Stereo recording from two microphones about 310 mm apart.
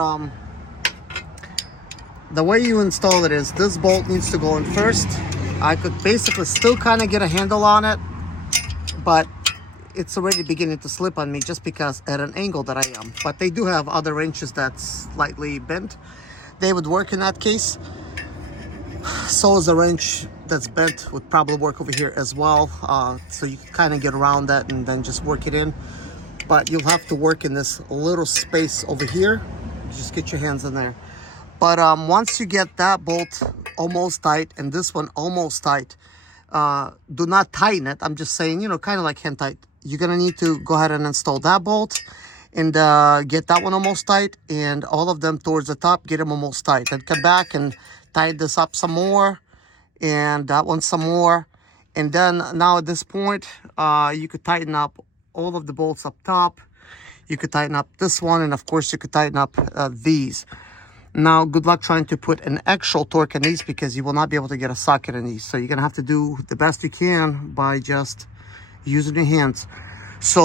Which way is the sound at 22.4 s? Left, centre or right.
Right.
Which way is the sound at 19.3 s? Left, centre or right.
Centre.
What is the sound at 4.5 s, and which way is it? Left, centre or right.
Speech, centre.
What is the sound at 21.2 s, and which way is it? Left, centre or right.
Speech, right.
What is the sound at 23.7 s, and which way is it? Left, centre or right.
Speech, right.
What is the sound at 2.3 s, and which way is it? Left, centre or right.
Speech, centre.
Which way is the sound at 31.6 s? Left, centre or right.
Centre.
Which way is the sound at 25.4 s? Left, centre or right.
Centre.